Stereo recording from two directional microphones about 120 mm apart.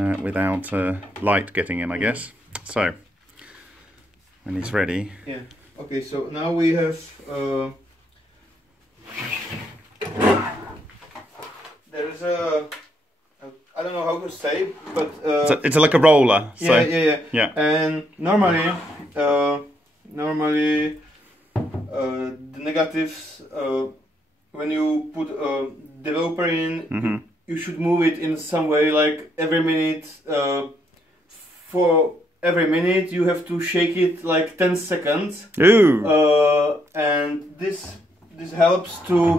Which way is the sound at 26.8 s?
15° right (ahead or behind).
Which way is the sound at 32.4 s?
10° right (ahead or behind).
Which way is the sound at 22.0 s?
5° right (ahead or behind).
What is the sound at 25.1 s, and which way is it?
Speech, 10° right (ahead or behind).